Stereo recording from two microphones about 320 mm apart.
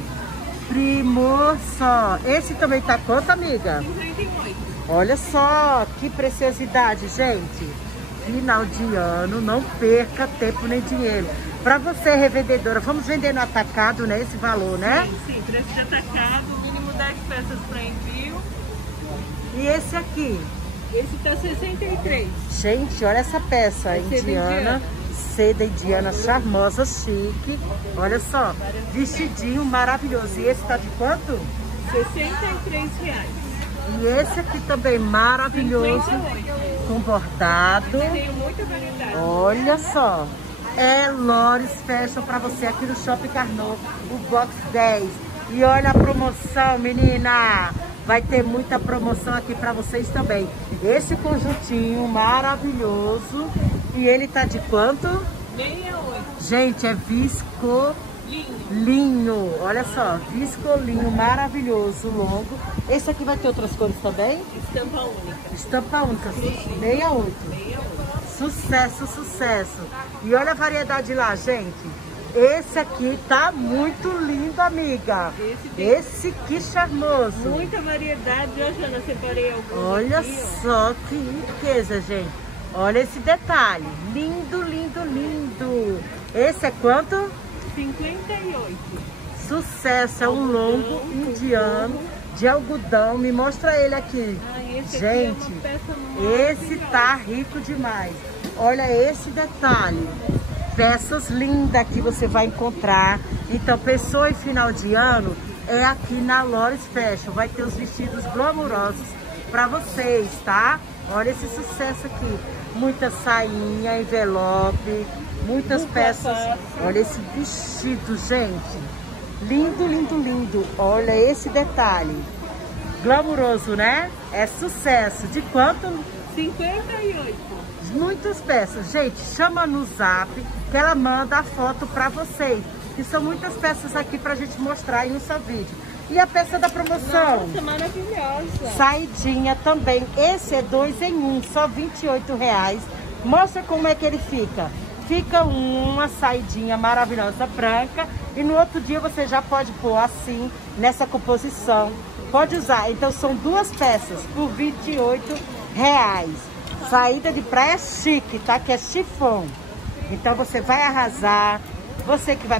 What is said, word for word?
Primoça. Esse também tá quanto, amiga? trinta e oito. Olha só, que preciosidade, gente. Final de ano, não perca tempo nem dinheiro. Pra você, revendedora, vamos vender no atacado, né? Esse valor, né? Sim, sim, preço de atacado, mínimo dez peças para envio. E esse aqui? Esse tá sessenta e três. Gente, olha essa peça é indiana. indiana. Seda indiana charmosa, chique. Olha só, vestidinho maravilhoso. E esse tá de quanto? sessenta e três reais. E esse aqui também maravilhoso, com bordado. Tem muita variedade. Olha só, é Lores Fashion para você aqui no Shopping Carnot, o Box dez. E olha a promoção, menina. Vai ter muita promoção aqui para vocês também. Esse conjuntinho maravilhoso. E ele tá de quanto? sessenta e oito. Gente, é visco... linho, olha só, viscolinho maravilhoso, longo. Esse aqui vai ter outras cores também? Estampa única. Estampa única, sessenta e oito. Sucesso, sucesso. E olha a variedade lá, gente. Esse aqui tá muito lindo, amiga. Esse, tem... Esse que charmoso. Muita variedade, ó, Jana, separei alguns. Olha aqui, só que riqueza, gente. Olha esse detalhe. Lindo, lindo, lindo. Esse é quanto? cinquenta e oito. Sucesso, é um longo indiano de algodão. Me mostra ele aqui. Ah, esse gente, aqui é uma peça esse tá rico demais. Olha esse detalhe. Peças lindas que você vai encontrar. Então, pessoa em final de ano é aqui na Lores Fashion. Vai ter os vestidos glamourosos para vocês, tá? Olha esse sucesso aqui. Muita sainha, envelope, muitas peças. Olha esse vestido, gente. Lindo, lindo, lindo. Olha esse detalhe. Glamouroso, né? É sucesso. De quanto? cinquenta e oito. Muitas peças. Gente, chama no zap que ela manda a foto pra vocês. Que são muitas peças aqui pra gente mostrar em um só vídeo. E a peça da promoção? Nossa, maravilhosa. Saidinha também. Esse é dois em um, só vinte e oito reais. Mostra como é que ele fica. Fica uma saidinha maravilhosa branca. E no outro dia você já pode pôr assim, nessa composição. Pode usar. Então são duas peças por vinte e oito reais. Saída de praia chique, tá? Que é chifão. Então você vai arrasar. Você que vai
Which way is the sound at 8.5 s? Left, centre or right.
Centre.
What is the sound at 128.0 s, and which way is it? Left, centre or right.
Speech, centre.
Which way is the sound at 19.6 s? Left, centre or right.
Centre.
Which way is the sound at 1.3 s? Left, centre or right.
Centre.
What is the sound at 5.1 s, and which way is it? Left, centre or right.
Speech, centre.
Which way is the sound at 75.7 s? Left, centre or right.
Left.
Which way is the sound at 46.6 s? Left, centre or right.
Centre.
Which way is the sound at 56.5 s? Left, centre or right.
Centre.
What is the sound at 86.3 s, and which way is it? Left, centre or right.
Speech, centre.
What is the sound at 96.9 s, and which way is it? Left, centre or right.
A woman's voice, centre.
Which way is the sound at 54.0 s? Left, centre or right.
Centre.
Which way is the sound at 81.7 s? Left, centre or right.
Centre.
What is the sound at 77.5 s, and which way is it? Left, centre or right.
Speech, left.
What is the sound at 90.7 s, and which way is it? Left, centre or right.
Speech, left.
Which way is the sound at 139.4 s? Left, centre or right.
Centre.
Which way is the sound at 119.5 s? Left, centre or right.
Centre.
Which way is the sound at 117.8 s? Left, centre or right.
Centre.